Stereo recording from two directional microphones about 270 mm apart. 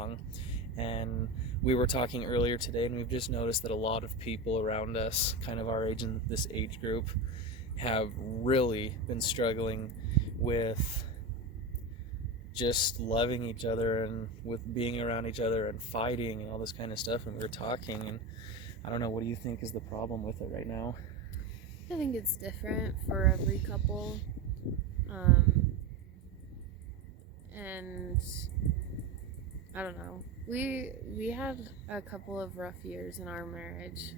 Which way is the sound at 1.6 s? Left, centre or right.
Left.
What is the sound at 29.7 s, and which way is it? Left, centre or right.
Speech, centre.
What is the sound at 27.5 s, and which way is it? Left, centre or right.
Speech, centre.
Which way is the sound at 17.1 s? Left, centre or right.
Centre.